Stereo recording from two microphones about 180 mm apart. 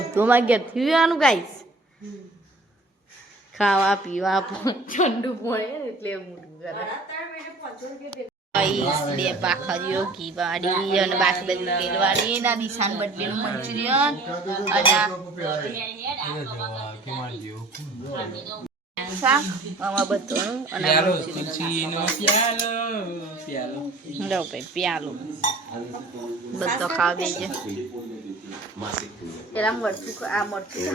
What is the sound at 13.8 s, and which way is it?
A child's voice, 10° right (ahead or behind).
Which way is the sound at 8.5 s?
5° right (ahead or behind).